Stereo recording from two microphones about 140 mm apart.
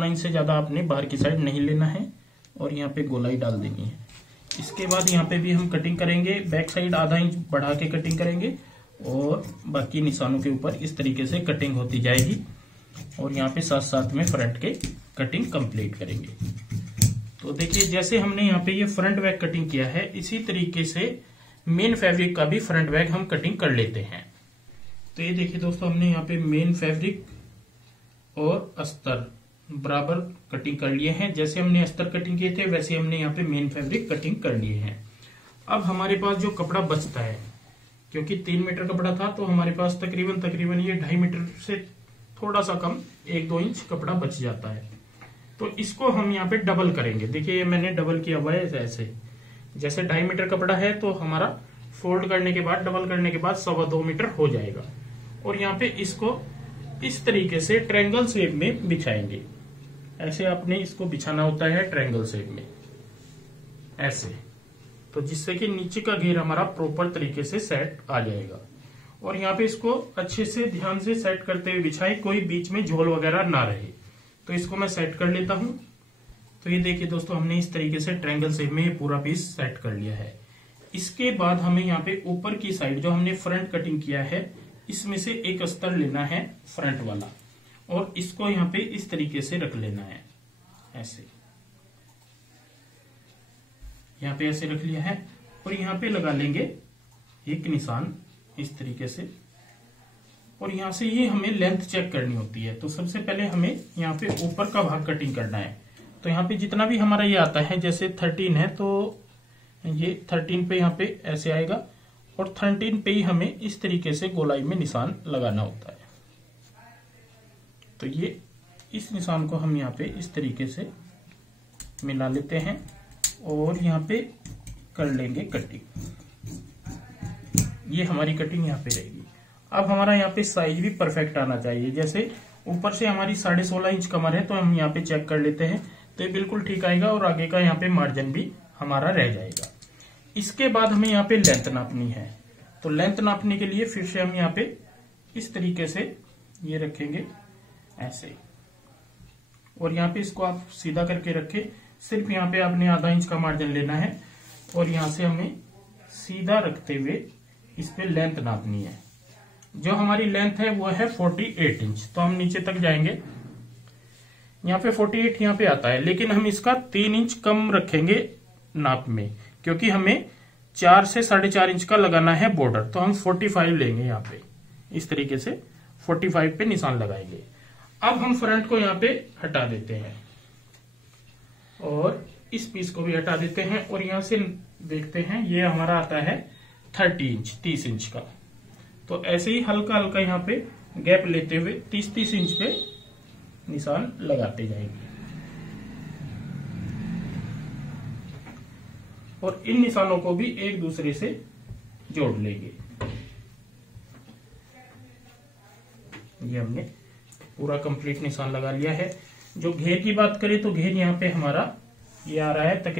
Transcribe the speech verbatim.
Line से ज्यादा आपने बाहर की साइड नहीं लेना है और यहाँ पे गोलाई डाल देनी है। इसके बाद यहाँ पे भी हम कटिंग करेंगे, बैक साइड आधा इंच बढ़ा के कटिंग करेंगे और बाकी निशानों के ऊपर इस तरीके से कटिंग होती जाएगी और यहाँ पे साथ साथ में फ्रंट के कटिंग कंप्लीट करेंगे। तो देखिए जैसे हमने यहाँ पे ये फ्रंट बैक कटिंग किया है, इसी तरीके से मेन फैब्रिक का भी फ्रंट बैक हम कटिंग कर लेते हैं। तो ये देखिए दोस्तों, हमने यहाँ पे मेन फैब्रिक और अस्तर बराबर कटिंग कर लिए हैं। जैसे हमने अस्तर कटिंग किए थे वैसे हमने यहाँ पे मेन फैब्रिक कटिंग कर लिए हैं। अब हमारे पास जो कपड़ा बचता है, क्योंकि तीन मीटर कपड़ा था तो हमारे पास तकरीबन तकरीबन ये ढाई मीटर से थोड़ा सा कम एक दो इंच कपड़ा बच जाता है। तो इसको हम यहाँ पे डबल करेंगे। देखिए ये मैंने डबल किया हुआ है, ऐसे जैसे ढाई मीटर कपड़ा है तो हमारा फोल्ड करने के बाद डबल करने के बाद सवा दो मीटर हो जाएगा। और यहाँ पे इसको इस तरीके से ट्रायंगल शेप में बिछाएंगे। ऐसे आपने इसको बिछाना होता है ट्रायंगल शेप में ऐसे, तो जिससे कि नीचे का घेर हमारा प्रॉपर तरीके से सेट आ जाएगा। और यहाँ पे इसको अच्छे से ध्यान से सेट करते हुए बिछाएं, कोई बीच में झोल वगैरह ना रहे। तो इसको मैं सेट कर लेता हूं। तो ये देखिए दोस्तों, हमने इस तरीके से ट्रायंगल शेप में ये पूरा पीस सेट कर लिया है। इसके बाद हमें यहाँ पे ऊपर की साइड जो हमने फ्रंट कटिंग किया है, इसमें से एक अस्तर लेना है फ्रंट वाला और इसको यहाँ पे इस तरीके से रख लेना है ऐसे। यहाँ पे ऐसे रख लिया है और यहाँ पे लगा लेंगे एक निशान इस तरीके से। और यहाँ से ये हमें लेंथ चेक करनी होती है। तो सबसे पहले हमें यहाँ पे ऊपर का भाग कटिंग करना है। तो यहाँ पे जितना भी हमारा ये आता है, जैसे थर्टीन है तो ये थर्टीन पे यहाँ पे ऐसे आएगा और थर्टीन पे ही हमें इस तरीके से गोलाई में निशान लगाना होता है। तो ये इस निशान को हम यहाँ पे इस तरीके से मिला लेते हैं और यहाँ पे कर लेंगे कटिंग। ये हमारी कटिंग यहाँ पे रहेगी। अब हमारा यहाँ पे साइज भी परफेक्ट आना चाहिए। जैसे ऊपर से हमारी साढ़े सोलह इंच कमर है तो हम यहाँ पे चेक कर लेते हैं, तो ये बिल्कुल ठीक आएगा और आगे का यहाँ पे मार्जिन भी हमारा रह जाएगा। इसके बाद हमें यहाँ पे लेंथ नापनी है। तो लेंथ नापने के लिए फिर से हम यहाँ पे इस तरीके से ये रखेंगे ऐसे और यहाँ पे इसको आप सीधा करके रखें। सिर्फ यहाँ पे आपने आधा इंच का मार्जिन लेना है और यहाँ से हमें सीधा रखते हुए इस पे लेंथ नापनी है। जो हमारी लेंथ है वो है अड़तालीस इंच। तो हम नीचे तक जाएंगे, यहाँ पे अड़तालीस यहाँ पे आता है, लेकिन हम इसका तीन इंच कम रखेंगे नाप में, क्योंकि हमें चार से साढ़े चार इंच का लगाना है बॉर्डर। तो हम पैंतालीस लेंगे, यहाँ पे इस तरीके से पैंतालीस पे निशान लगाएंगे। अब हम फ्रंट को यहाँ पे हटा देते हैं और इस पीस को भी हटा देते हैं और यहाँ से देखते हैं ये हमारा आता है तीस इंच तीस इंच का। तो ऐसे ही हल्का हल्का यहाँ पे गैप लेते हुए तीस तीस इंच पे निशान लगाते जाएंगे और इन निशानों को भी एक दूसरे से जोड़ लेंगे। ये हमने पूरा कंप्लीट निशान लगा लिया है। जो घेर की बात करें तो घेर यहाँ पे हमारा ये आ रहा है तक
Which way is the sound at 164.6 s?
10° right (ahead or behind).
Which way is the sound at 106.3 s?
5° left (ahead or behind).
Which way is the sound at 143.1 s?
25° left (ahead or behind).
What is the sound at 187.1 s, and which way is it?
Speech, centre (ahead or behind).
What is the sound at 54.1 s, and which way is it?
Speech, centre (ahead or behind).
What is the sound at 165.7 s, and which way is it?
A man's voice, 10° right (ahead or behind).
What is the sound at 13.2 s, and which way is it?
A man's voice, 10° left (ahead or behind).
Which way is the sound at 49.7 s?
10° left (ahead or behind).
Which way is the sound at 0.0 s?
10° left (ahead or behind).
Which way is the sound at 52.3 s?
5° left (ahead or behind).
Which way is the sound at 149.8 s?
20° left (ahead or behind).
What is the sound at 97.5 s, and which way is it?
Speech, 10° right (ahead or behind).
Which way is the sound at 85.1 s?
Centre (ahead or behind).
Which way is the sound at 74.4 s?
5° left (ahead or behind).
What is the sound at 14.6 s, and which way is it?
Speech, centre (ahead or behind).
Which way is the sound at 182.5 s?
5° right (ahead or behind).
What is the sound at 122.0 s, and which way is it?
A man's voice, 5° left (ahead or behind).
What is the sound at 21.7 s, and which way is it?
Speech, centre (ahead or behind).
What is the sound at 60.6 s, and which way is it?
Speech, 15° right (ahead or behind).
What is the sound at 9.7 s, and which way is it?
A man's voice, 15° left (ahead or behind).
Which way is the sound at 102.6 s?
15° right (ahead or behind).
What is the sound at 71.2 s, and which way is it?
Speech, 15° right (ahead or behind).